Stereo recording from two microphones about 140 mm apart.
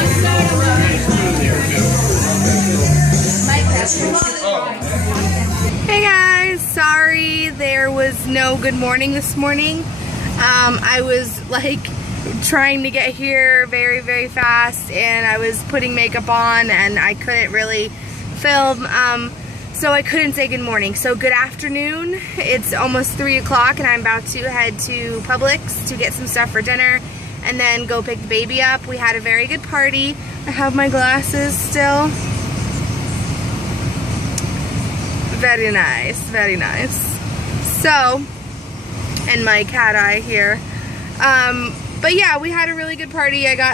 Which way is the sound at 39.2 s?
15° right (ahead or behind).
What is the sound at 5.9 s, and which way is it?
Child singing, 5° right (ahead or behind).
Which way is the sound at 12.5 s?
10° right (ahead or behind).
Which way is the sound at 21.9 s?
10° right (ahead or behind).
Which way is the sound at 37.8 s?
5° right (ahead or behind).